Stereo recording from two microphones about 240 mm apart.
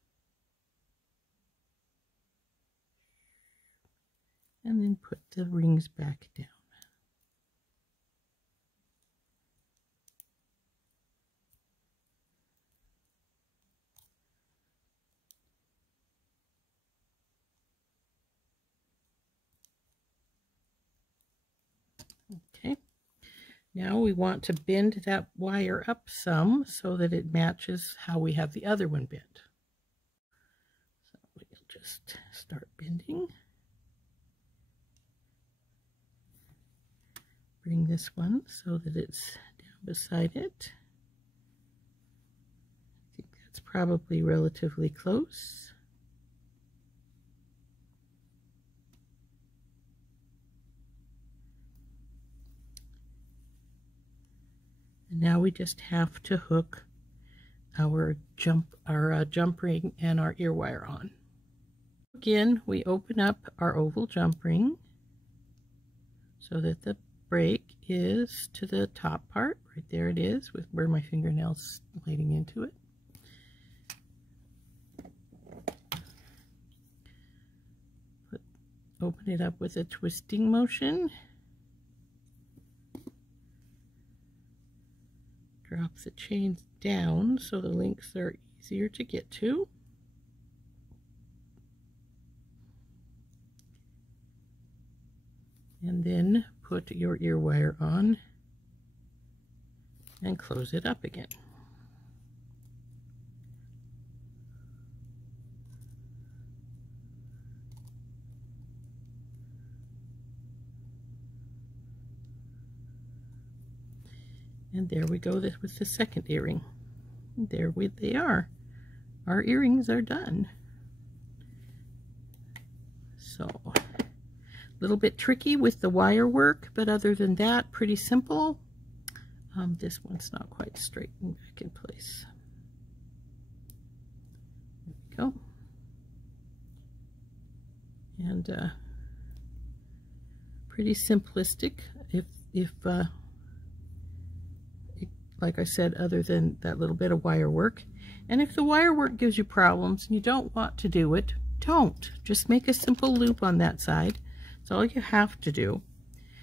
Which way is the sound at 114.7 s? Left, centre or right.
Centre.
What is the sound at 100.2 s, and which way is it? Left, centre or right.
Speech, centre.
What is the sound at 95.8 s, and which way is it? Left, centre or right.
Speech, centre.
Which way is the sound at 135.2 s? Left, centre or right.
Centre.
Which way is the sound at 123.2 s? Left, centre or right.
Centre.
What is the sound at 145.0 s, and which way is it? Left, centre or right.
Speech, centre.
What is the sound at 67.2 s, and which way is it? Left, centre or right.
Speech, centre.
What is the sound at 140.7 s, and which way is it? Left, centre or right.
Speech, centre.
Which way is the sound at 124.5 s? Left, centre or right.
Centre.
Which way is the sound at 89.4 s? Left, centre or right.
Centre.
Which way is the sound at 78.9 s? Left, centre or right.
Centre.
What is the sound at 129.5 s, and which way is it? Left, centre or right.
Speech, centre.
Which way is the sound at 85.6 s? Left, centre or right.
Centre.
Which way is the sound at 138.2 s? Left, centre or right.
Centre.